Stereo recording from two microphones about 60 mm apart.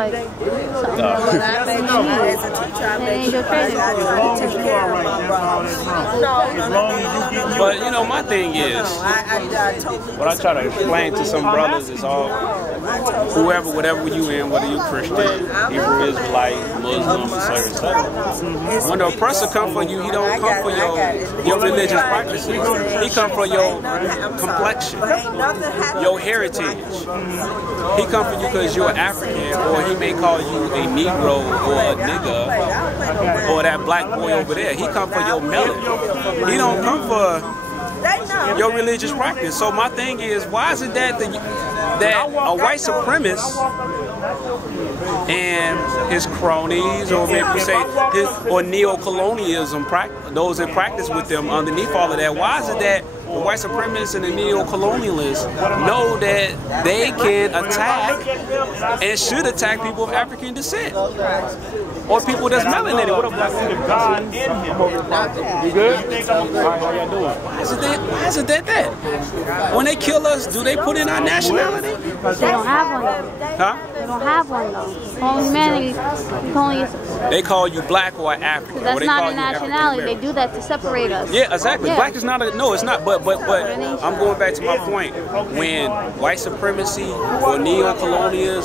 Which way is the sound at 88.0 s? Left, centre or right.
Left.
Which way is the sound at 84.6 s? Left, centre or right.
Centre.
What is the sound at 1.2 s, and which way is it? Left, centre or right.
A man's voice, left.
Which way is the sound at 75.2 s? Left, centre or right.
Centre.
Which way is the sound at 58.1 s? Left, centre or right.
Left.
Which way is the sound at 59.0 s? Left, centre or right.
Centre.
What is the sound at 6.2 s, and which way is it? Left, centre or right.
Speech, left.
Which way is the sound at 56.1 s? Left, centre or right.
Centre.